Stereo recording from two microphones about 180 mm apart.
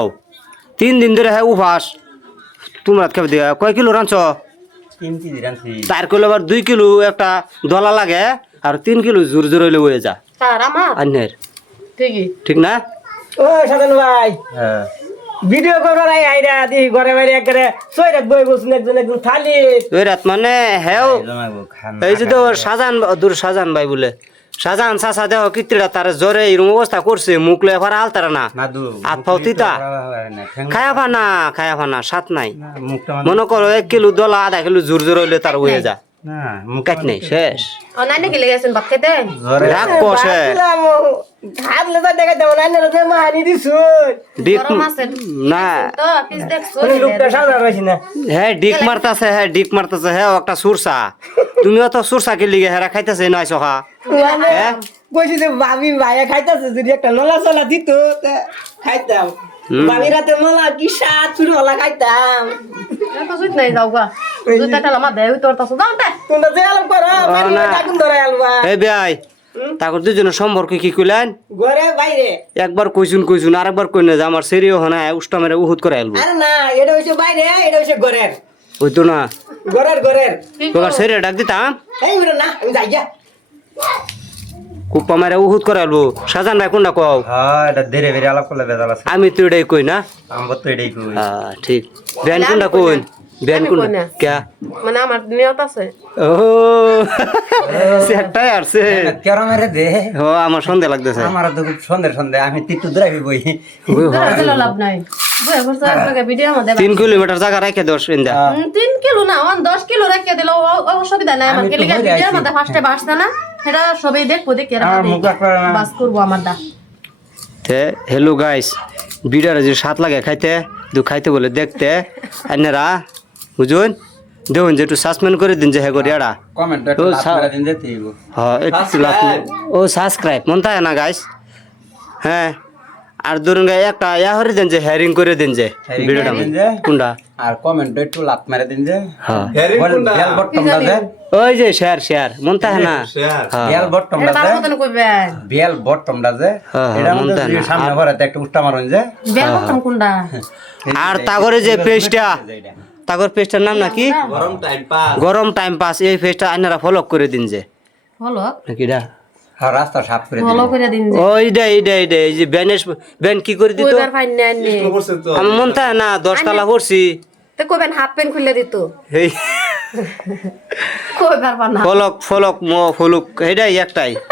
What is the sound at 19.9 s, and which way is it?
Speech, 5° right (ahead or behind).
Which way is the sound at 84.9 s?
Centre (ahead or behind).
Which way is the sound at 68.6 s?
Centre (ahead or behind).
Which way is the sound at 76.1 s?
30° right (ahead or behind).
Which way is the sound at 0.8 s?
5° right (ahead or behind).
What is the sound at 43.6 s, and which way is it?
Speech, 15° right (ahead or behind).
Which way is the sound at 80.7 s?
Centre (ahead or behind).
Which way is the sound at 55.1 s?
20° right (ahead or behind).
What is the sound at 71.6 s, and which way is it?
A woman's voice, 40° right (ahead or behind).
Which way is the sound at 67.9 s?
20° right (ahead or behind).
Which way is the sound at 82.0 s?
40° right (ahead or behind).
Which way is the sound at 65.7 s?
10° right (ahead or behind).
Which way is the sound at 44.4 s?
5° right (ahead or behind).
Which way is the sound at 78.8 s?
Centre (ahead or behind).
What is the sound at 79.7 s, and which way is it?
A woman's voice, 40° right (ahead or behind).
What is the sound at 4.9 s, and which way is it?
Speech, 15° right (ahead or behind).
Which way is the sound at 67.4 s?
Centre (ahead or behind).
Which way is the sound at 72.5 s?
Centre (ahead or behind).